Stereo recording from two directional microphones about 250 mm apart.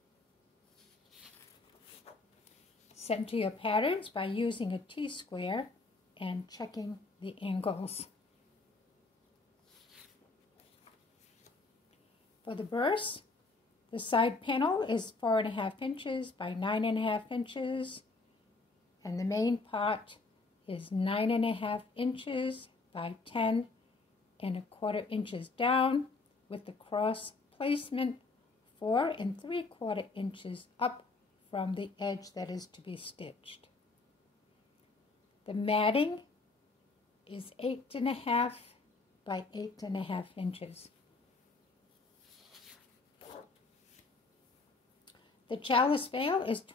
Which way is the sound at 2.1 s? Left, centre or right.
Left.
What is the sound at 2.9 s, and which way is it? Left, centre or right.
A woman's voice, left.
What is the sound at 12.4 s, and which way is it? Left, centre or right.
A woman's voice, centre.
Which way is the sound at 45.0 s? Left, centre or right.
Centre.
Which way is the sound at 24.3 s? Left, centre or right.
Left.